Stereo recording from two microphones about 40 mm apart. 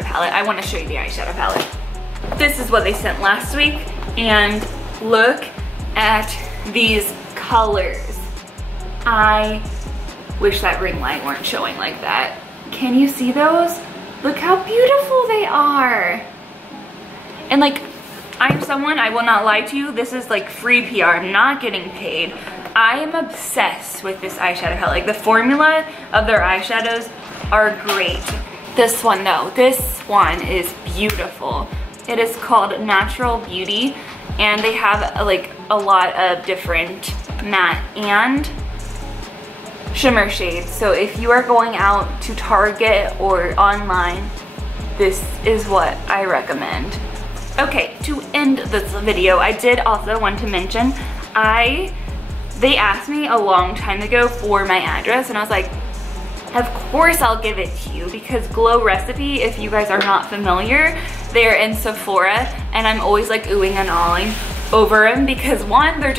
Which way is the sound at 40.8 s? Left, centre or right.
Centre.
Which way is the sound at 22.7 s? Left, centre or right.
Centre.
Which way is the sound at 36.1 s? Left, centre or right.
Centre.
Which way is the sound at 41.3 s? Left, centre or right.
Centre.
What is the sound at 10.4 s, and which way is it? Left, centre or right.
A woman's voice, right.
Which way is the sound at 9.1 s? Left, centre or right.
Right.